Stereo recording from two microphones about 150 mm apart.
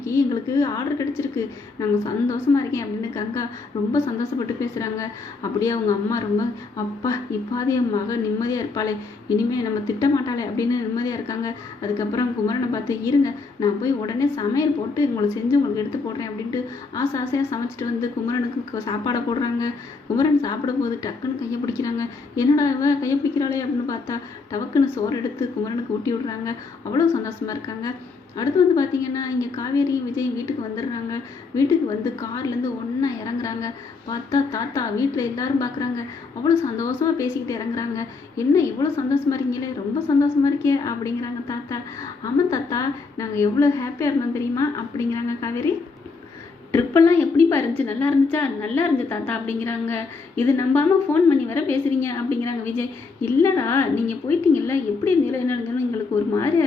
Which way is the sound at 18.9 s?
25° left (ahead or behind).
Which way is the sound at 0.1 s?
20° left (ahead or behind).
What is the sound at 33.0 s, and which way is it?
A woman's voice, 20° left (ahead or behind).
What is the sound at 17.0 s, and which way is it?
Speech, 20° left (ahead or behind).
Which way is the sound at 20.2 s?
25° left (ahead or behind).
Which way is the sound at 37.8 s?
20° left (ahead or behind).